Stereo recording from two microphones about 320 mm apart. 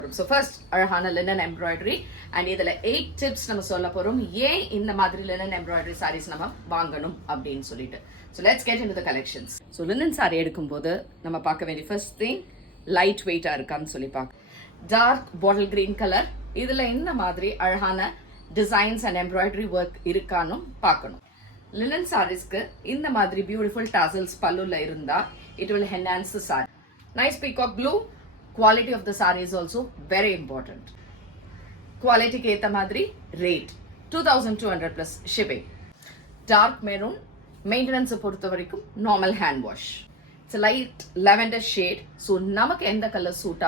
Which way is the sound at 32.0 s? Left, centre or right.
Centre.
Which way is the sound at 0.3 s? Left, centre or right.
Centre.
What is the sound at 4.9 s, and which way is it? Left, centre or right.
A woman's voice, centre.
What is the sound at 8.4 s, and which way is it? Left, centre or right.
A woman's voice, centre.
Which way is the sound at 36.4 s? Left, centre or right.
Centre.